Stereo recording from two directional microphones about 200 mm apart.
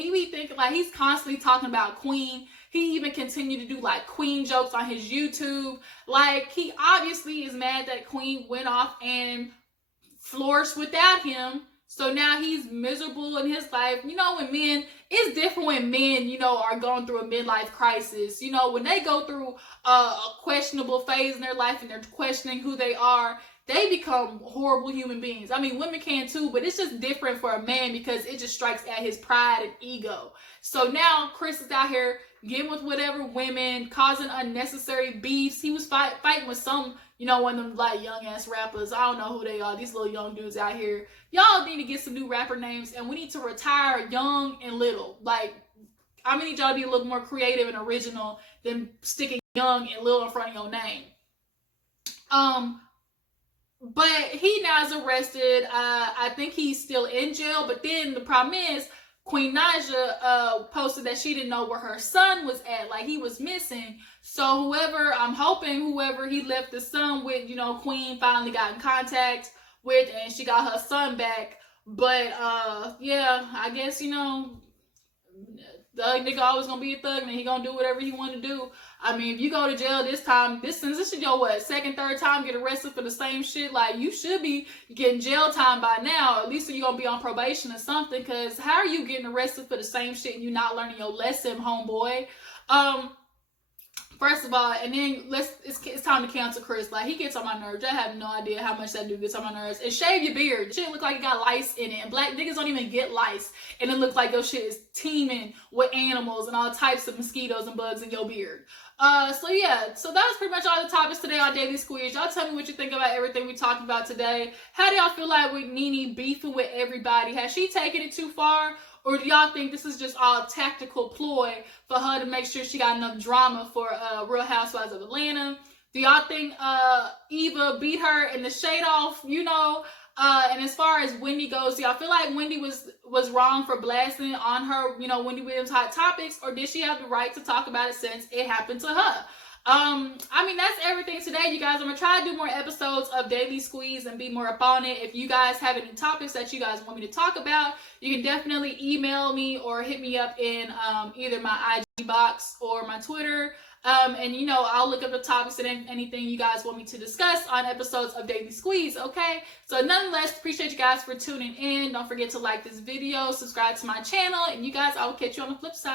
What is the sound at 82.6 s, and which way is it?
A woman's voice, 5° right (ahead or behind).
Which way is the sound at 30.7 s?
5° right (ahead or behind).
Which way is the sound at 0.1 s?
5° right (ahead or behind).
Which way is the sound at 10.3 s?
5° right (ahead or behind).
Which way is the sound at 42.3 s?
5° right (ahead or behind).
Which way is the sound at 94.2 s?
5° right (ahead or behind).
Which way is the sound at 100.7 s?
5° right (ahead or behind).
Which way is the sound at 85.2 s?
5° right (ahead or behind).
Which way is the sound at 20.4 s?
5° right (ahead or behind).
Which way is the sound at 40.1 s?
5° right (ahead or behind).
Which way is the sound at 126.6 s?
5° right (ahead or behind).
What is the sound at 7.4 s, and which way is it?
Speech, 5° right (ahead or behind).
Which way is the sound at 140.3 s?
Centre (ahead or behind).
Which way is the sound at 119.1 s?
5° right (ahead or behind).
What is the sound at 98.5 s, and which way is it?
A woman's voice, 5° right (ahead or behind).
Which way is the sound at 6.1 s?
5° right (ahead or behind).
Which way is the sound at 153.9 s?
5° right (ahead or behind).